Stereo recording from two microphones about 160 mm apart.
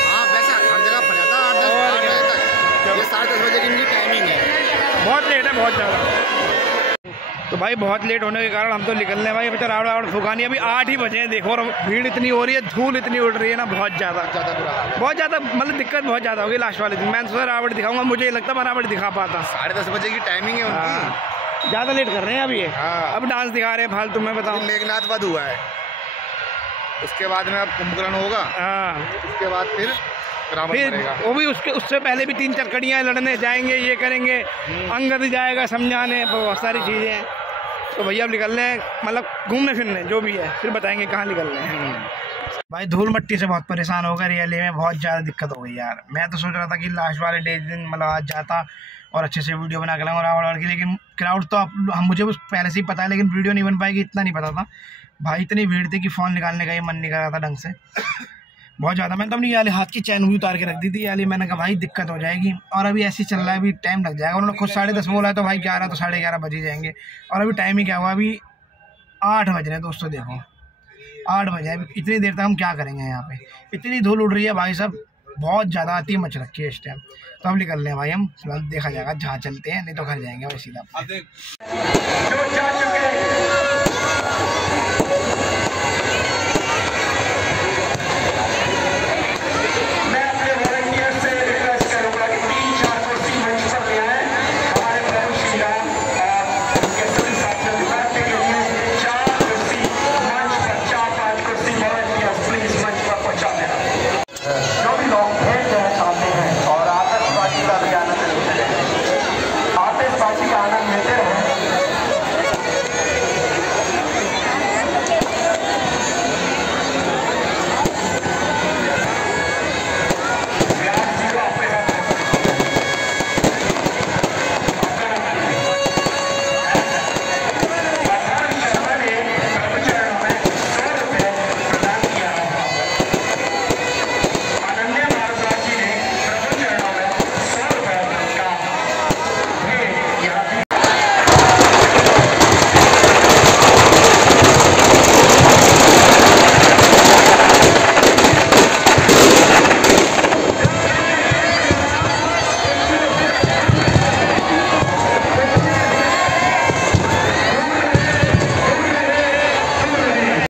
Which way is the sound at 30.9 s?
10° left (ahead or behind).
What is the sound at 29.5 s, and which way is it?
A man's voice, 5° left (ahead or behind).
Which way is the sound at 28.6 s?
10° right (ahead or behind).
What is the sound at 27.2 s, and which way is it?
A man's voice, 15° left (ahead or behind).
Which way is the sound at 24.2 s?
Centre (ahead or behind).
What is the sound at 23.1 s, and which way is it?
A man's voice, 10° right (ahead or behind).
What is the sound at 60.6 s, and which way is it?
Speech, 10° left (ahead or behind).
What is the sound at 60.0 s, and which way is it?
Speech, 60° left (ahead or behind).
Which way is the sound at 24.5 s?
20° left (ahead or behind).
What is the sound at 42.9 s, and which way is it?
A man's voice, centre (ahead or behind).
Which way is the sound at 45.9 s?
Centre (ahead or behind).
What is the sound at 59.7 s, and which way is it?
Speech, 40° left (ahead or behind).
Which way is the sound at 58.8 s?
Centre (ahead or behind).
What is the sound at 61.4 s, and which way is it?
A man's voice, centre (ahead or behind).